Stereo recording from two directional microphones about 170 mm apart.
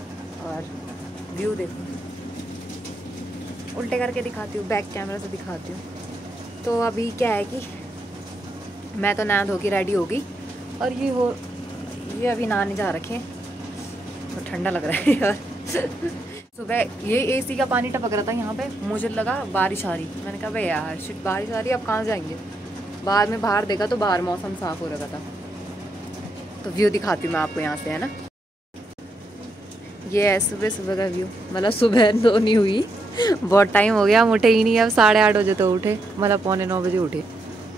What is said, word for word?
और व्यू देखो, उल्टे करके दिखाती हूँ, बैक कैमरा से दिखाती हूँ। तो अभी क्या है कि मैं तो नहा धो के रेडी होगी और ये हो ये अभी नहाने जा रखे हैं, तो ठंडा लग रहा है यार। सुबह ये एसी का पानी टपक रहा था यहाँ पे, मुझे लगा बारिश आ रही, मैंने कहा भाई यार शिट बारिश आ रही, अब कहाँ जाएंगे। बाद में बाहर देखा तो बाहर मौसम साफ हो रखा था। तो व्यू दिखाती हूँ मैं आपको यहाँ से, है ना। ये है सुबह सुबह का व्यू, मतलब सुबह तो नहीं हुई, बहुत टाइम हो गया, हम उठे ही नहीं, अब साढ़े आठ बजे तो उठे, मतलब पौने नौ बजे उठे।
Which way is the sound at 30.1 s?
15° left (ahead or behind).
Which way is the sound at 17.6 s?
15° right (ahead or behind).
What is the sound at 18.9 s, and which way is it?
A woman's voice, 10° left (ahead or behind).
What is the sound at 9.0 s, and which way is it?
Speech, 15° left (ahead or behind).